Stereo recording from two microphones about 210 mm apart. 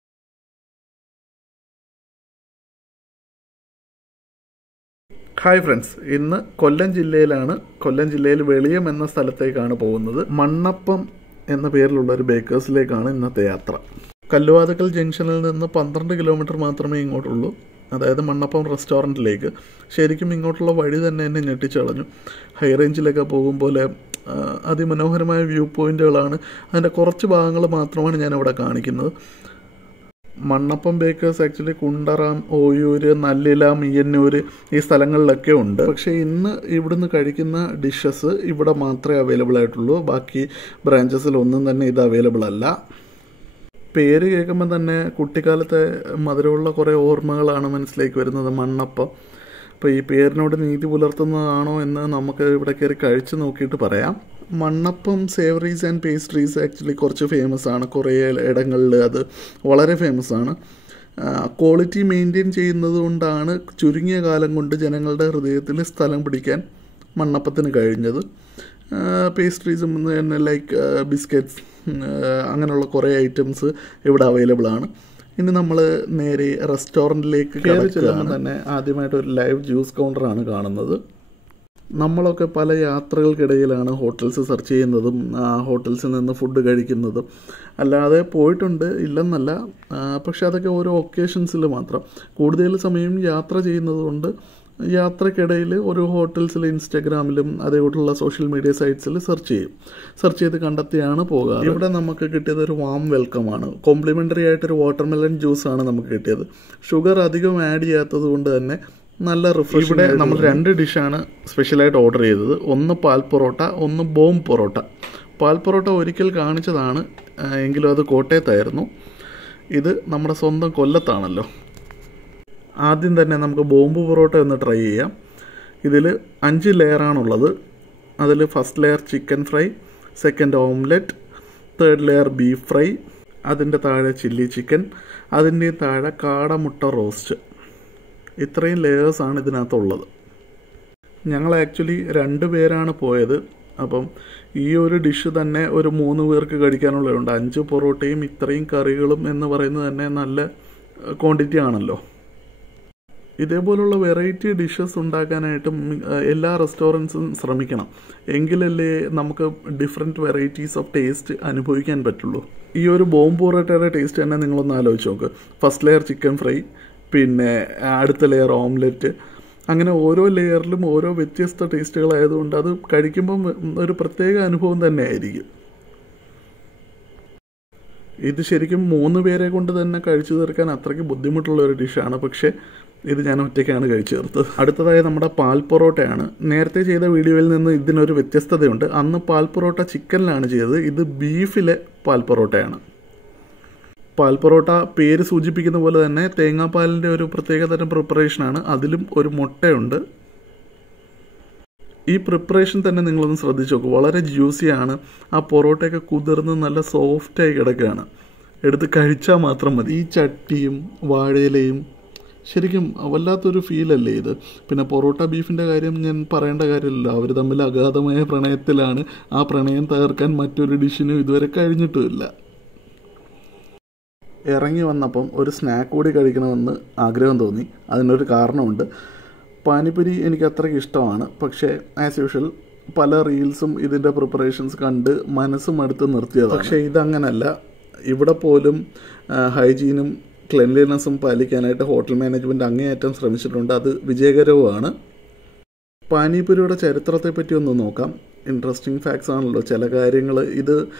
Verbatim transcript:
Hi friends, ഇന്ന് കൊല്ലം ജില്ലയിലാണ്. കൊല്ലം ജില്ലയിൽ വെളിയം എന്ന സ്ഥലത്തേക്കാണ് പോകുന്നത്. മണ്ണപ്പം എന്ന പേരിലുള്ള ഒരു ബേക്കേഴ്സിലേക്കാണ് ഇന്നത്തെ യാത്ര. കല്ലുവാതുക്കൽ ജംഗ്ഷനിൽ നിന്ന് പന്ത്രണ്ട് കിലോമീറ്റർ മാത്രമേ ഇങ്ങോട്ടുള്ളൂ, അതായത് മണ്ണപ്പം റെസ്റ്റോറൻറ്റിലേക്ക്. ശരിക്കും ഇങ്ങോട്ടുള്ള വഴി തന്നെ എന്നെ ഞെട്ടിച്ചളഞ്ഞു. ഹൈ റേഞ്ചിലൊക്കെ പോകും പോലെ അതിമനോഹരമായ വ്യൂ പോയിൻറ്റുകളാണ്. അതിൻ്റെ കുറച്ച് ഭാഗങ്ങൾ മാത്രമാണ് ഞാനിവിടെ കാണിക്കുന്നത്. മണ്ണപ്പം ബേക്കേഴ്സ് ആക്ച്വലി കുണ്ടറ, ഓയൂർ, നല്ലില, മിയന്നൂർ ഈ സ്ഥലങ്ങളിലൊക്കെ ഉണ്ട്. പക്ഷേ ഇന്ന് ഇവിടുന്ന് കഴിക്കുന്ന ഡിഷസ് ഇവിടെ മാത്രമേ അവൈലബിൾ ആയിട്ടുള്ളൂ. ബാക്കി ബ്രാഞ്ചസിലൊന്നും തന്നെ ഇത് അവൈലബിൾ അല്ല. പേര് കേൾക്കുമ്പോൾ തന്നെ കുട്ടിക്കാലത്തെ മധുരമുള്ള കുറേ ഓർമ്മകളാണ് മനസ്സിലേക്ക് വരുന്നത്. മണ്ണപ്പം. അപ്പോൾ ഈ പേരിനോട് നീതി പുലർത്തുന്നതാണോ എന്ന് നമുക്ക് ഇവിടെ കയറി കഴിച്ച് നോക്കിയിട്ട് പറയാം. മണ്ണപ്പം സേവറീസ് ആൻഡ് പേസ്ട്രീസ് ആക്ച്വലി കുറച്ച് ഫേമസ് ആണ്. കുറേ ഇടങ്ങളിൽ അത് വളരെ ഫേമസ് ആണ്. ക്വാളിറ്റി മെയിൻറ്റെയിൻ ചെയ്യുന്നത് കൊണ്ടാണ് ചുരുങ്ങിയ കാലം കൊണ്ട് ജനങ്ങളുടെ ഹൃദയത്തിൽ സ്ഥലം പിടിക്കാൻ മണ്ണപ്പത്തിന് കഴിഞ്ഞത്. പേസ്ട്രീസും തന്നെ ലൈക്ക് ബിസ്ക്കറ്റ്സ് അങ്ങനെയുള്ള കുറേ ഐറ്റംസ് ഇവിടെ അവൈലബിൾ ആണ്. ഇനി നമ്മൾ നേരെ റെസ്റ്റോറൻറ്റിലേക്ക് കയറി ചെല്ലുമ്പോൾ തന്നെ ആദ്യമായിട്ട് ഒരു ലൈവ് ജ്യൂസ് കൗണ്ടറാണ് കാണുന്നത്. നമ്മളൊക്കെ പല യാത്രകൾക്കിടയിലാണ് ഹോട്ടൽസ് സെർച്ച് ചെയ്യുന്നതും ഹോട്ടൽസിൽ നിന്ന് ഫുഡ് കഴിക്കുന്നതും. അല്ലാതെ പോയിട്ടുണ്ട്, ഇല്ലെന്നല്ല, പക്ഷെ അതൊക്കെ ഓരോ ഒക്കേഷൻസിൽ മാത്രം. കൂടുതൽ സമയം യാത്ര ചെയ്യുന്നത് കൊണ്ട് യാത്രക്കിടയിൽ ഓരോ ഹോട്ടൽസിൽ ഇൻസ്റ്റാഗ്രാമിലും അതേപോലുള്ള സോഷ്യൽ മീഡിയ സൈറ്റ്സിൽ സെർച്ച് ചെയ്യും. സെർച്ച് ചെയ്ത് കണ്ടെത്തിയാണ് പോകാറ്. ഇവിടെ നമുക്ക് കിട്ടിയത് ഒരു വാം വെൽക്കമാണ്. കോംപ്ലിമെൻ്ററി ആയിട്ടൊരു വാട്ടർമെലൺ ജ്യൂസാണ് നമുക്ക് കിട്ടിയത്. ഷുഗർ അധികം ആഡ് ചെയ്യാത്തത് കൊണ്ട് തന്നെ നല്ല റിഫ്രഷ്. ഇവിടെ നമ്മൾ രണ്ട് ഡിഷാണ് സ്പെഷ്യലായിട്ട് ഓർഡർ ചെയ്തത്. ഒന്ന് പാൽ പൊറോട്ട, ഒന്ന് ബോം പൊറോട്ട. പാൽ പൊറോട്ട ഒരിക്കൽ കാണിച്ചതാണ്, എങ്കിലും അത് കോട്ടയത്തായിരുന്നു. ഇത് നമ്മുടെ സ്വന്തം കൊല്ലത്താണല്ലോ. ആദ്യം തന്നെ നമുക്ക് ബോംബ് പൊറോട്ട ഒന്ന് ട്രൈ ചെയ്യാം. ഇതിൽ അഞ്ച് ലെയറാണുള്ളത്. അതിൽ first layer chicken fry, second omelette, third layer beef fry, അതിൻ്റെ താഴെ ചില്ലി ചിക്കൻ, അതിൻ്റെ താഴെ കാടമുട്ട റോസ്റ്റ്. ഇത്രയും ലെയേഴ്സാണ് ഇതിനകത്തുള്ളത്. ഞങ്ങൾ ആക്ച്വലി രണ്ട് പേരാണ് പോയത്. അപ്പം ഈ ഒരു ഡിഷ് തന്നെ ഒരു മൂന്ന് പേർക്ക് കഴിക്കാനുള്ളതുണ്ട്. അഞ്ച് പൊറോട്ടയും ഇത്രയും കറികളും എന്ന് പറയുന്നത് തന്നെ നല്ല ക്വാണ്ടിറ്റി ആണല്ലോ. ഇതേപോലുള്ള വെറൈറ്റി ഡിഷസ് ഉണ്ടാക്കാനായിട്ടും എല്ലാ റെസ്റ്റോറൻറ്റ്സും ശ്രമിക്കണം. എങ്കിലല്ലേ നമുക്ക് ഡിഫറെൻറ്റ് വെറൈറ്റീസ് ഓഫ് ടേസ്റ്റ് അനുഭവിക്കാൻ പറ്റുള്ളൂ. ഈ ഒരു ബോംബ് പൊറോട്ടയുടെ ടേസ്റ്റ് തന്നെ നിങ്ങളൊന്ന് ആലോചിച്ച് നോക്ക്. ഫസ്റ്റ് ലെയർ ചിക്കൻ ഫ്രൈ, പിന്നെ അടുത്ത ലെയർ ഓംലെറ്റ്, അങ്ങനെ ഓരോ ലെയറിലും ഓരോ വ്യത്യസ്ത ടേസ്റ്റുകളായതുകൊണ്ട് അത് കഴിക്കുമ്പം ഒരു പ്രത്യേക അനുഭവം തന്നെ ആയിരിക്കും. ഇത് ശരിക്കും മൂന്ന് പേരെ കൊണ്ട് തന്നെ കഴിച്ചു തീർക്കാൻ അത്രയ്ക്ക് ബുദ്ധിമുട്ടുള്ള ഒരു ഡിഷാണ്. പക്ഷേ ഇത് ഞാൻ ഒറ്റയ്ക്കാണ് കഴിച്ചു തീർത്തത്. അടുത്തതായി നമ്മുടെ പാൽ പൊറോട്ടയാണ്. നേരത്തെ ചെയ്ത വീഡിയോയിൽ നിന്ന് ഇതിനൊരു വ്യത്യസ്തതയുണ്ട്. അന്ന് പാൽ പൊറോട്ട ചിക്കനിലാണ് ചെയ്തത്. ഇത് ബീഫിലെ പാൽ പൊറോട്ടയാണ്. പാൽ പൊറോട്ട പേര് സൂചിപ്പിക്കുന്ന പോലെ തന്നെ തേങ്ങാപ്പാലിൻ്റെ ഒരു പ്രത്യേകതരം പ്രിപ്പറേഷനാണ്. അതിലും ഒരു മുട്ടയുണ്ട്. ഈ പ്രിപ്പറേഷൻ തന്നെ നിങ്ങളൊന്ന് ശ്രദ്ധിച്ച് നോക്കൂ. വളരെ ജ്യൂസിയാണ്. ആ പൊറോട്ടയൊക്കെ കുതിർന്ന് നല്ല സോഫ്റ്റായി കിടക്കുകയാണ്. എടുത്ത് കഴിച്ചാൽ മാത്രം മതി. ഈ ചട്ടിയും വാഴയിലയും ശരിക്കും വല്ലാത്തൊരു ഫീലല്ലേ ഇത്. പിന്നെ പൊറോട്ട ബീഫിൻ്റെ കാര്യം ഞാൻ പറയേണ്ട കാര്യമില്ല. അവർ തമ്മിൽ അഗാധമായ പ്രണയത്തിലാണ്. ആ പ്രണയം തകർക്കാൻ മറ്റൊരു ഡിഷിനും ഇതുവരെ കഴിഞ്ഞിട്ടുമില്ല. ഇറങ്ങി വന്നപ്പം ഒരു സ്നാക്ക് കൂടി കഴിക്കണമെന്ന് ആഗ്രഹം തോന്നി. അതിനൊരു കാരണമുണ്ട്. പാനിപ്പൂരി എനിക്ക് അത്രയ്ക്ക് ഇഷ്ടമാണ്. പക്ഷേ ആസ് യൂഷ്വൽ പല റീൽസും ഇതിൻ്റെ പ്രിപ്പറേഷൻസ് കണ്ട് മനസ്സും അടുത്ത് നിർത്തിയതാണ്. പക്ഷേ ഇതങ്ങനല്ല. ഇവിടെ പോലും ഹൈജീനും ക്ലെൻലിനെസ്സും പാലിക്കാനായിട്ട് ഹോട്ടൽ മാനേജ്മെൻറ്റ് അങ്ങേയറ്റം ശ്രമിച്ചിട്ടുണ്ട്. അത് വിജയകരവുമാണ്. പാനിപ്പൂരിയുടെ ചരിത്രത്തെപ്പറ്റി ഒന്ന് നോക്കാം. ഇൻട്രസ്റ്റിംഗ് ഫാക്ട്സ് ആണല്ലോ ചില കാര്യങ്ങൾ. ഇത്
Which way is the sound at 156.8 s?
15° right (ahead or behind).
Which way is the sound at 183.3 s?
15° right (ahead or behind).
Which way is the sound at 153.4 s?
10° right (ahead or behind).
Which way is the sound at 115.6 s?
5° right (ahead or behind).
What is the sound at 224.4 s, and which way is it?
Speech, 15° right (ahead or behind).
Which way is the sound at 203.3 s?
15° right (ahead or behind).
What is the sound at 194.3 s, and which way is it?
Speech, 15° right (ahead or behind).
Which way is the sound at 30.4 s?
15° right (ahead or behind).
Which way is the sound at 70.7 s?
5° right (ahead or behind).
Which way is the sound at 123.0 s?
15° right (ahead or behind).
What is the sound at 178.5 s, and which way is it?
Speech, 15° right (ahead or behind).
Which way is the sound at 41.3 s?
25° right (ahead or behind).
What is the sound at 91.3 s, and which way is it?
Speech, 10° right (ahead or behind).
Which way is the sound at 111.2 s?
5° right (ahead or behind).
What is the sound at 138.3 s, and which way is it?
Speech, 10° right (ahead or behind).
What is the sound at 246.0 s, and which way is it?
Speech, 15° right (ahead or behind).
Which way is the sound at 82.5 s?
10° right (ahead or behind).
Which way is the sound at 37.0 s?
25° right (ahead or behind).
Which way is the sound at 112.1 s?
25° right (ahead or behind).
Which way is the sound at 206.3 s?
15° right (ahead or behind).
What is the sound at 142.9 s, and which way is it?
Speech, 20° right (ahead or behind).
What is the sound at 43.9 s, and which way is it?
A man's voice, 10° right (ahead or behind).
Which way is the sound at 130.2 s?
20° right (ahead or behind).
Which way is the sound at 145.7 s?
20° right (ahead or behind).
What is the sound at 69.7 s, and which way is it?
Speech, 15° right (ahead or behind).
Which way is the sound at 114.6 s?
20° right (ahead or behind).